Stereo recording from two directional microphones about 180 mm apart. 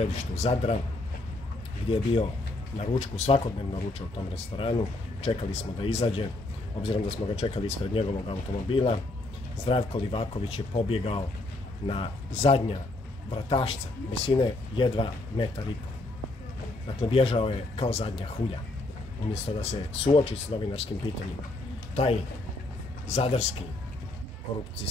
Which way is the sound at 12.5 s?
35° left (ahead or behind).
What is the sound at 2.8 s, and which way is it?
Speech, 30° left (ahead or behind).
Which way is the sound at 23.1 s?
35° left (ahead or behind).